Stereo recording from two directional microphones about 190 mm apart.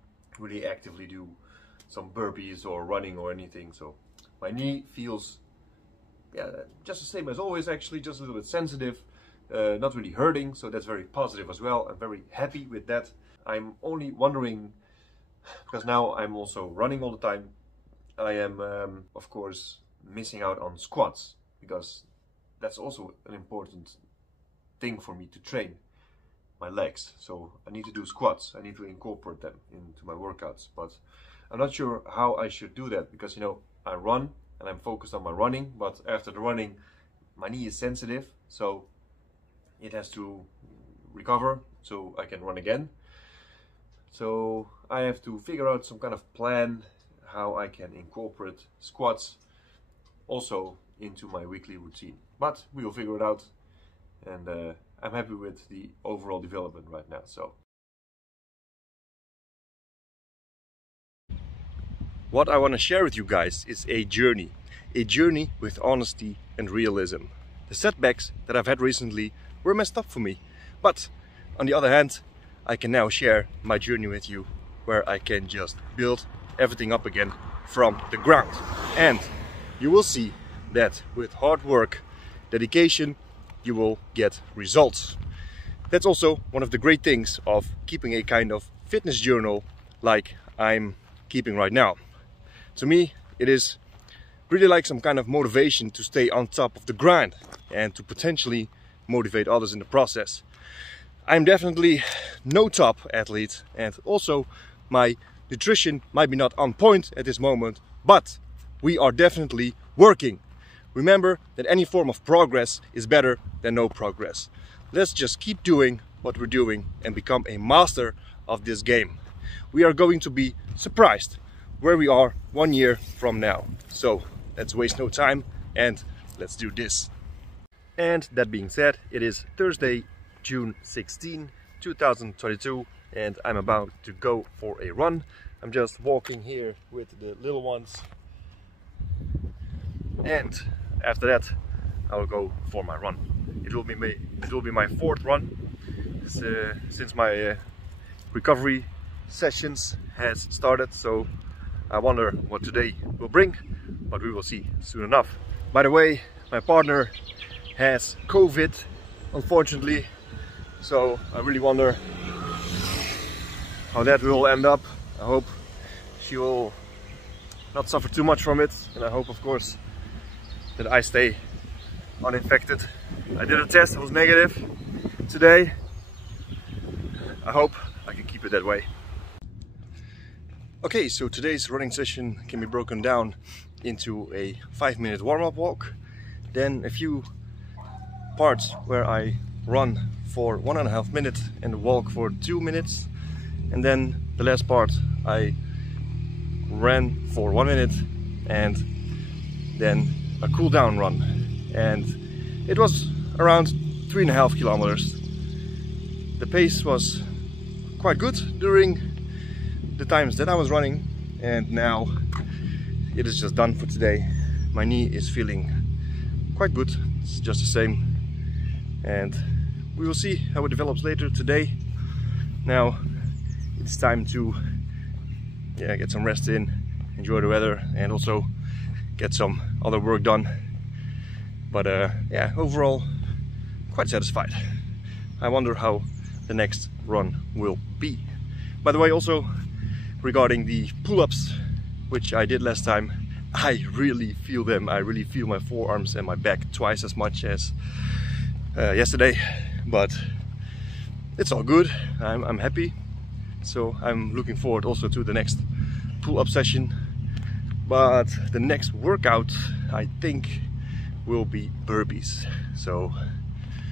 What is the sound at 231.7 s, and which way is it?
Speech, 5° right (ahead or behind).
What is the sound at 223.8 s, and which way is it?
Speech, 10° right (ahead or behind).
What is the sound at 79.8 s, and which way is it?
A man's voice, 5° right (ahead or behind).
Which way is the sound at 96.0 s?
5° right (ahead or behind).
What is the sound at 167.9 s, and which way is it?
Speech, 15° left (ahead or behind).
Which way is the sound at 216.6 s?
5° right (ahead or behind).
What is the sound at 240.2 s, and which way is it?
Speech, centre (ahead or behind).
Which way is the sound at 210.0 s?
5° right (ahead or behind).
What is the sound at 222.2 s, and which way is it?
Vehicle, 5° right (ahead or behind).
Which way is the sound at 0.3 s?
10° right (ahead or behind).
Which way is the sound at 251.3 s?
5° right (ahead or behind).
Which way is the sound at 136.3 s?
30° right (ahead or behind).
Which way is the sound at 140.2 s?
Centre (ahead or behind).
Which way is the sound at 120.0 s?
5° right (ahead or behind).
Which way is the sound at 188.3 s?
5° right (ahead or behind).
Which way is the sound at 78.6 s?
20° right (ahead or behind).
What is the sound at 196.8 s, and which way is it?
Speech, 10° right (ahead or behind).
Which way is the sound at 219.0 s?
10° right (ahead or behind).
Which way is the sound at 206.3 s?
10° right (ahead or behind).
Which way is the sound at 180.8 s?
Centre (ahead or behind).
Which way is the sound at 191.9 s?
5° right (ahead or behind).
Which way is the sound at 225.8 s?
Centre (ahead or behind).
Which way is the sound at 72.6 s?
Centre (ahead or behind).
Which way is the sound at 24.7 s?
10° right (ahead or behind).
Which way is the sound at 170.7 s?
5° left (ahead or behind).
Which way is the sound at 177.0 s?
10° left (ahead or behind).